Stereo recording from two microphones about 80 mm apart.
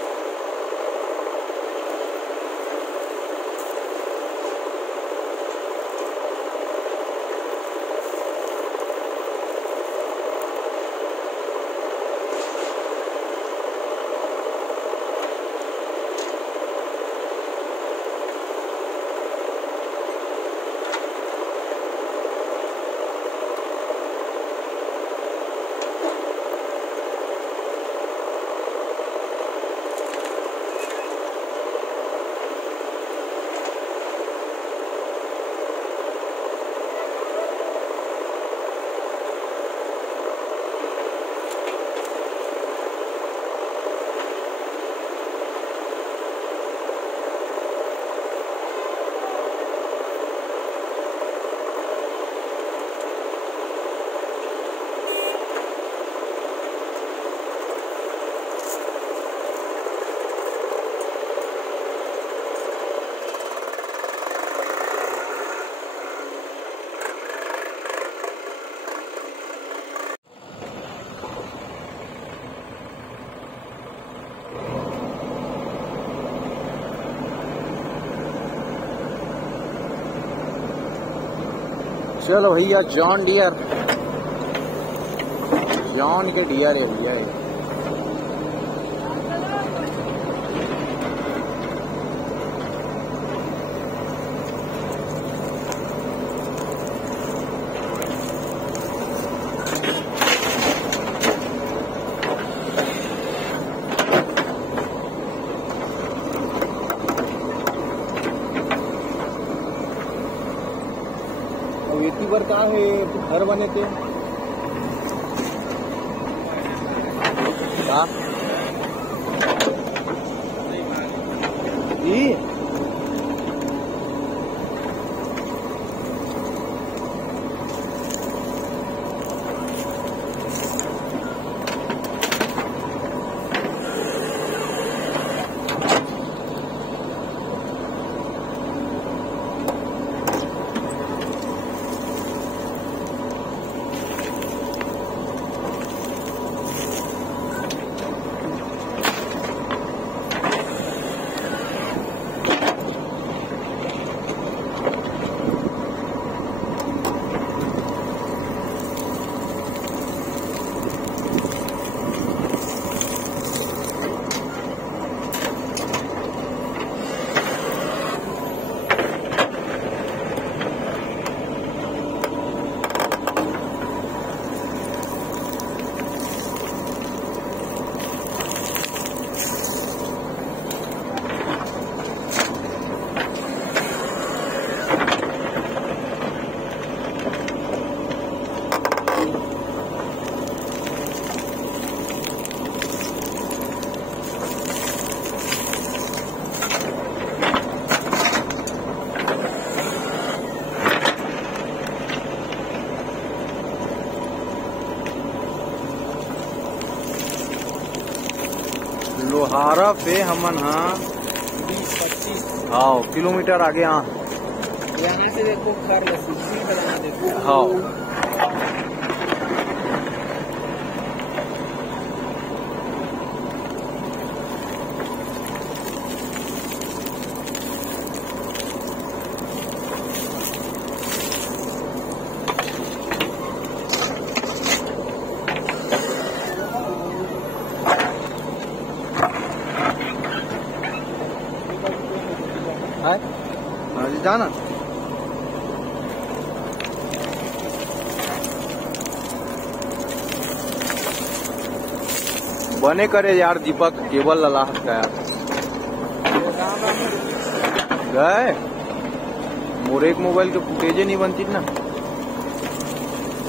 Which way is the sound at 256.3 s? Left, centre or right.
Right.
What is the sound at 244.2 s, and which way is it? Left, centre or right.
Speech, centre.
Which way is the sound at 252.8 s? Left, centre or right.
Centre.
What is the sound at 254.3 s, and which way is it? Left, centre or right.
A man's voice, centre.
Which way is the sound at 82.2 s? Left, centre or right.
Right.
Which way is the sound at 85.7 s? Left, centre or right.
Right.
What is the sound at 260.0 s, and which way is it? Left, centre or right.
Speech, centre.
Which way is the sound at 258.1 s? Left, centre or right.
Centre.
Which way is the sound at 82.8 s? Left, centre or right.
Right.